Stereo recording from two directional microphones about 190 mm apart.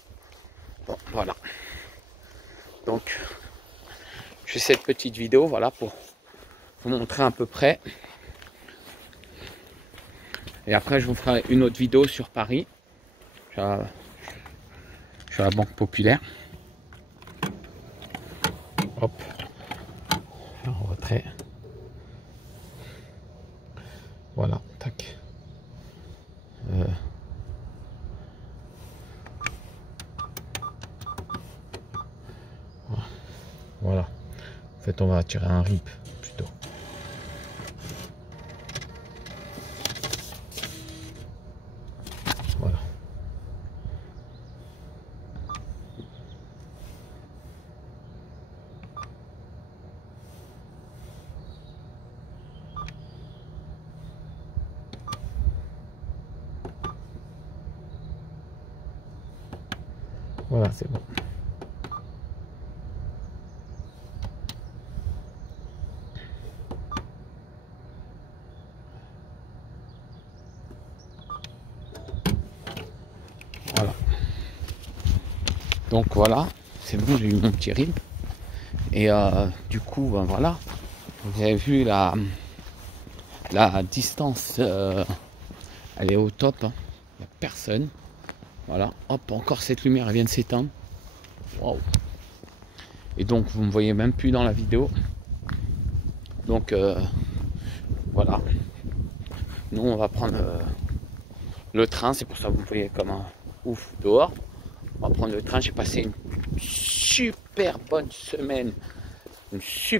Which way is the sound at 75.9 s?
5° right (ahead or behind).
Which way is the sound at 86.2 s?
55° right (ahead or behind).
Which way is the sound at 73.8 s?
5° left (ahead or behind).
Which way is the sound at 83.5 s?
5° right (ahead or behind).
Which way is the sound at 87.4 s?
40° right (ahead or behind).